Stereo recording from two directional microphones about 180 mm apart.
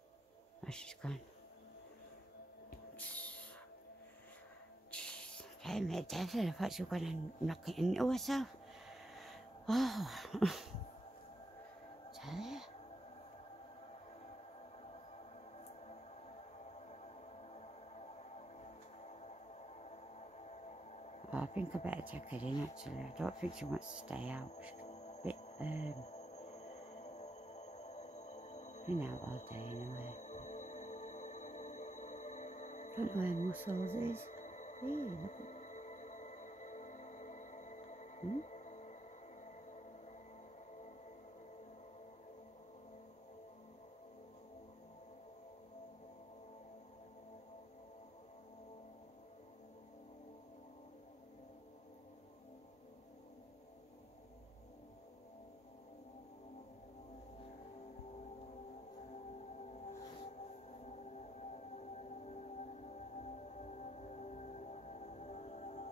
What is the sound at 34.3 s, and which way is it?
Music, 40° left (ahead or behind).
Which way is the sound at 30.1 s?
40° left (ahead or behind).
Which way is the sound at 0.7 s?
5° left (ahead or behind).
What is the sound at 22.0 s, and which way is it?
Speech, 10° right (ahead or behind).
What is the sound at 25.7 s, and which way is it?
Speech, 40° left (ahead or behind).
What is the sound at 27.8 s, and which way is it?
Music, 40° left (ahead or behind).